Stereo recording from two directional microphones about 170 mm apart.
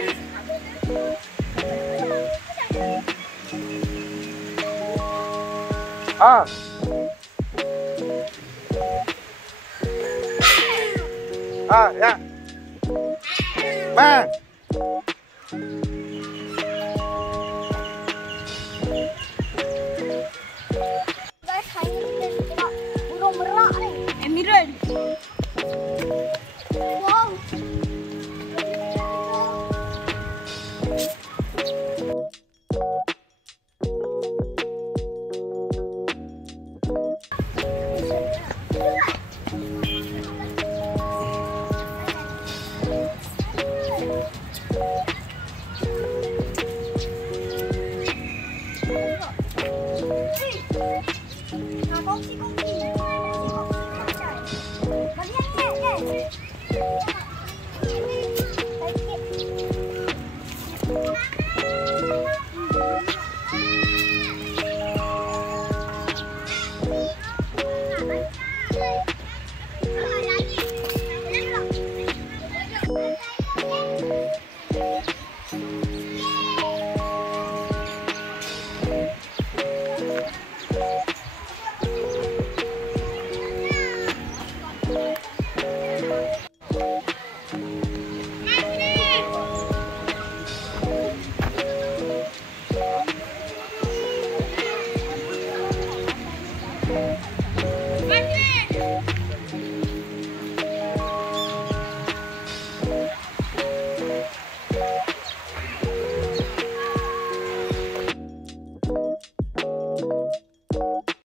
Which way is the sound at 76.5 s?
Centre (ahead or behind).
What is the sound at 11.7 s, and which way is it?
Speech, 5° left (ahead or behind).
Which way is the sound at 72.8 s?
Centre (ahead or behind).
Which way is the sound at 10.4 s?
25° right (ahead or behind).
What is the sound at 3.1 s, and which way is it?
Music, centre (ahead or behind).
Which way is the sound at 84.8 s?
Centre (ahead or behind).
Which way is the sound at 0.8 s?
5° right (ahead or behind).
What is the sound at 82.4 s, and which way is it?
Music, centre (ahead or behind).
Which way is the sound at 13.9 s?
10° left (ahead or behind).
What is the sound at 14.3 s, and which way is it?
Music, centre (ahead or behind).